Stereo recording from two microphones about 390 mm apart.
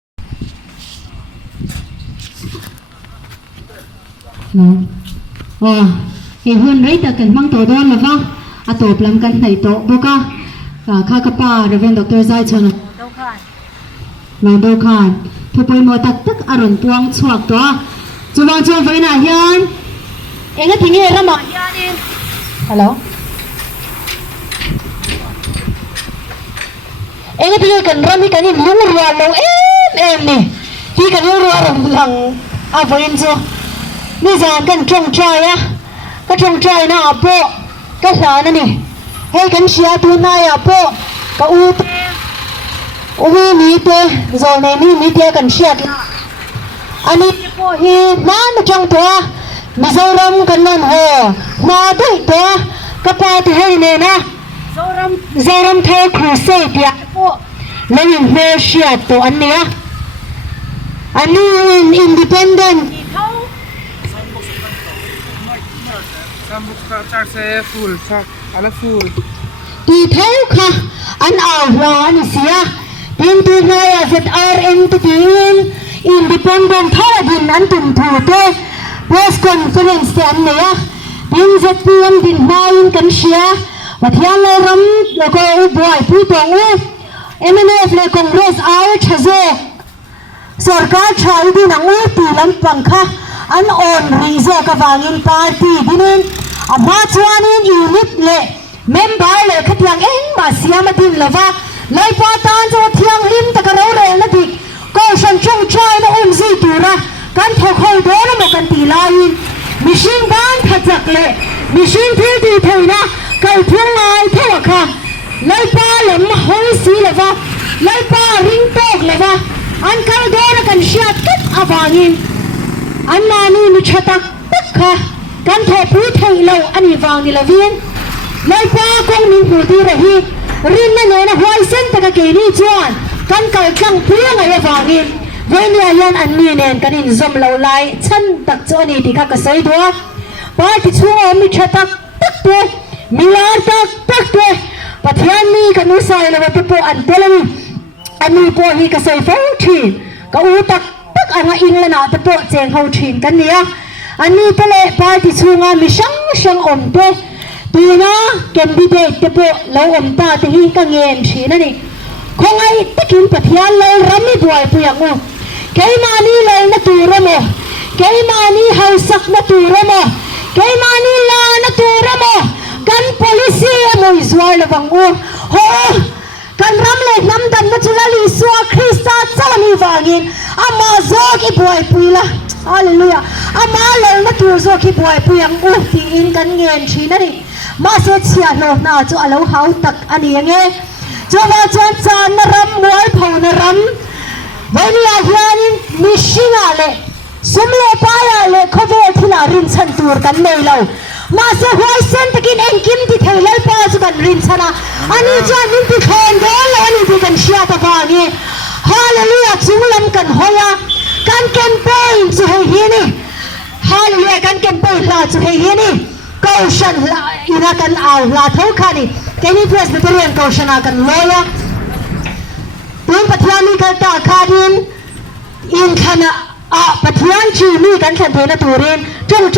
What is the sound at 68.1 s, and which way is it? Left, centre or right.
Speech, left.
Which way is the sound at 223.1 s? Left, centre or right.
Centre.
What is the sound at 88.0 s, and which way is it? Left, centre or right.
A man's voice, centre.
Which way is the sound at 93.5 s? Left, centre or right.
Centre.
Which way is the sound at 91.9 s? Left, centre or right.
Centre.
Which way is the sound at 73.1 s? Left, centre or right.
Centre.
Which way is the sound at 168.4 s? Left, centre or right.
Centre.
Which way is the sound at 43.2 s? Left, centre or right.
Centre.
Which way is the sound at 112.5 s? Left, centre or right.
Centre.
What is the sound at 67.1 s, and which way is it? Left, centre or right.
A man's voice, centre.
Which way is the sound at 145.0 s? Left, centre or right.
Centre.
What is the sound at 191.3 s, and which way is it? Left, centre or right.
A man's voice, centre.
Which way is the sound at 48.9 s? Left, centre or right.
Centre.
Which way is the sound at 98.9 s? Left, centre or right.
Centre.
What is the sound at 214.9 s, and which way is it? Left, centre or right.
A man's voice, centre.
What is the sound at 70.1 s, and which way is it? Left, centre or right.
Speech, left.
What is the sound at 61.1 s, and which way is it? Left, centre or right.
A man's voice, centre.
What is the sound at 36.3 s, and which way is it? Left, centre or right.
A woman's voice, centre.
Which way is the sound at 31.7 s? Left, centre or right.
Centre.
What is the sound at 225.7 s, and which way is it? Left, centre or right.
A man's voice, centre.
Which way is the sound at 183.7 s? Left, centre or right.
Centre.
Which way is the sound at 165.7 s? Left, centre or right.
Centre.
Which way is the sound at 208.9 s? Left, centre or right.
Centre.